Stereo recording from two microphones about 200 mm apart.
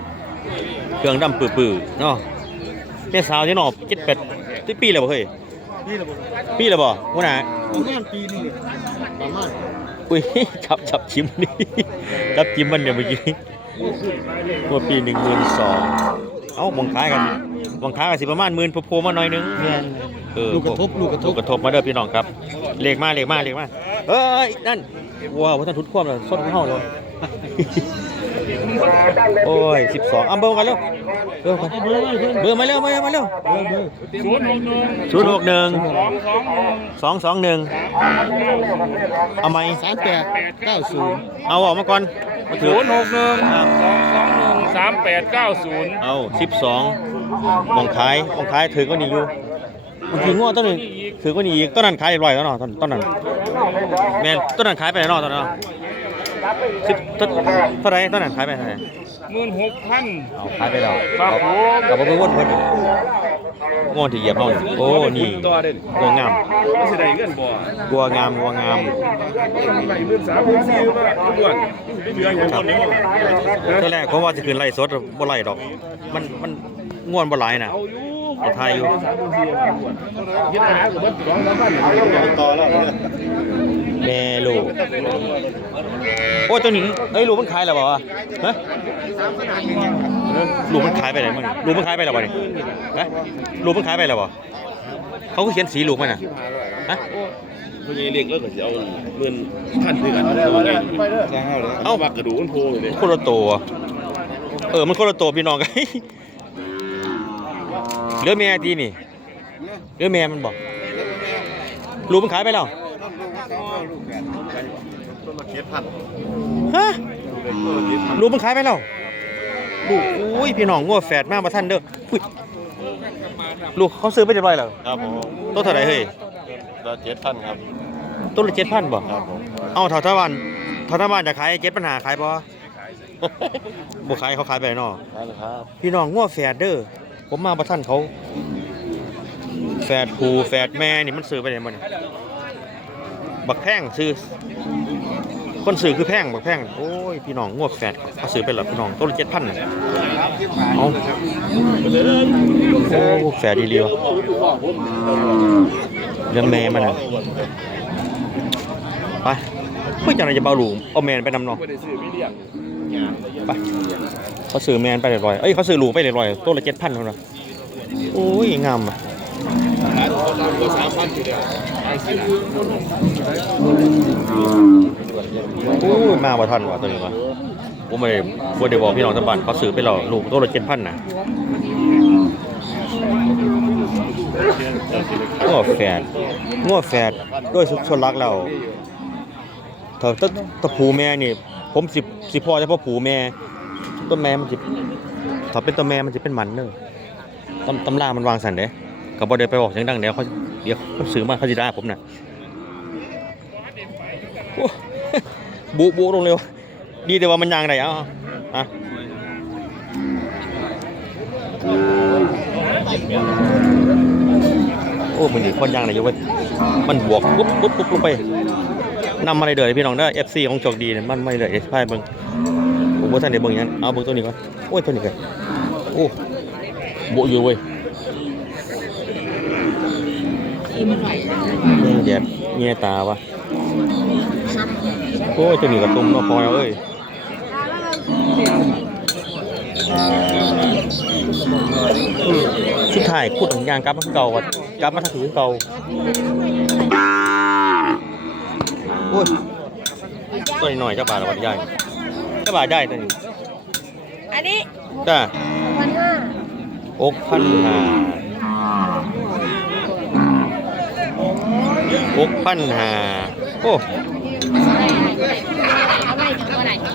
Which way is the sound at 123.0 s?
40° left (ahead or behind).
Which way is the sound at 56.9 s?
5° left (ahead or behind).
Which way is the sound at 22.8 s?
5° left (ahead or behind).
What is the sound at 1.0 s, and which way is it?
Speech, 5° right (ahead or behind).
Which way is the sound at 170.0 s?
30° right (ahead or behind).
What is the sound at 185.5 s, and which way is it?
Speech, 5° left (ahead or behind).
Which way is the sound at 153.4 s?
5° right (ahead or behind).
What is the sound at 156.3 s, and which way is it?
Speech, centre (ahead or behind).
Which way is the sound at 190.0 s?
15° left (ahead or behind).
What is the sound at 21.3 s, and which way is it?
Speech, 5° left (ahead or behind).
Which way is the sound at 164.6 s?
15° left (ahead or behind).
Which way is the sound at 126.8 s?
30° right (ahead or behind).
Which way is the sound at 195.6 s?
15° left (ahead or behind).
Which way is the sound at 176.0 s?
10° left (ahead or behind).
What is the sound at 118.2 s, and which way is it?
Speech, 10° left (ahead or behind).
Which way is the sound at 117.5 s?
40° right (ahead or behind).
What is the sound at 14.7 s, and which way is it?
Speech, 25° left (ahead or behind).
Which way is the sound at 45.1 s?
Centre (ahead or behind).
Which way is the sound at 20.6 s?
55° left (ahead or behind).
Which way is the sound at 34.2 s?
50° left (ahead or behind).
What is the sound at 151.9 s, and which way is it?
Speech, 35° right (ahead or behind).